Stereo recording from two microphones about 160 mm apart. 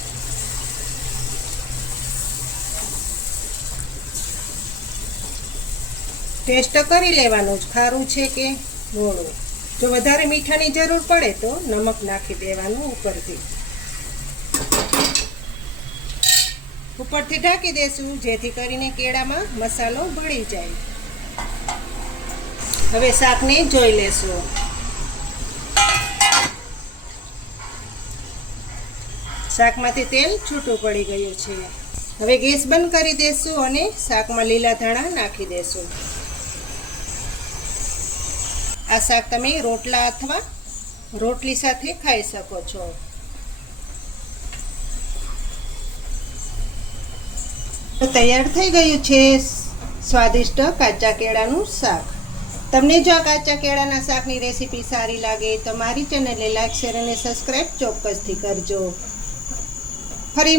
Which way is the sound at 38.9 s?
55° left (ahead or behind).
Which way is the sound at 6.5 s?
90° left.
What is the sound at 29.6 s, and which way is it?
A woman's voice, 90° left.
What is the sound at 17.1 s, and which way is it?
Speech, 55° left (ahead or behind).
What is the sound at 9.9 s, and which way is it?
Speech, 90° left.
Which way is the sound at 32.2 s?
65° left (ahead or behind).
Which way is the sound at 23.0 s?
90° left.